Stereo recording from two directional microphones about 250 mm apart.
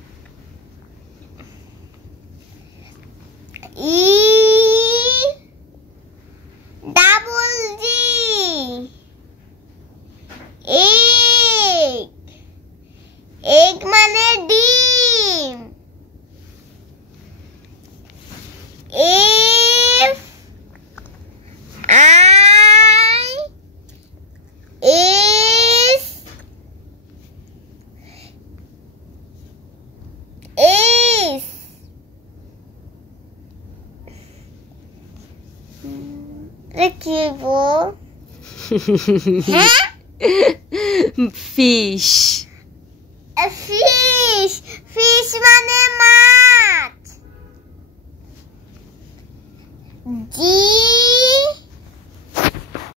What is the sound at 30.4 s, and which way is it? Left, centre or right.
Babbling, right.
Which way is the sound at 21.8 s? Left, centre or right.
Right.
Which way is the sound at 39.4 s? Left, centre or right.
Centre.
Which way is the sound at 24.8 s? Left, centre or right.
Right.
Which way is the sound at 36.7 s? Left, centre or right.
Right.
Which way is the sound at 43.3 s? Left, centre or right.
Centre.